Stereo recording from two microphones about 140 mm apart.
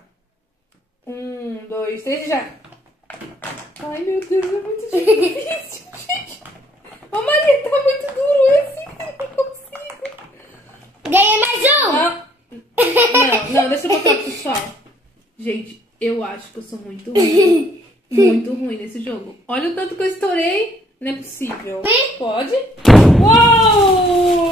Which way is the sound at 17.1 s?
25° right (ahead or behind).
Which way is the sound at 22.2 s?
35° left (ahead or behind).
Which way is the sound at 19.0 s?
10° left (ahead or behind).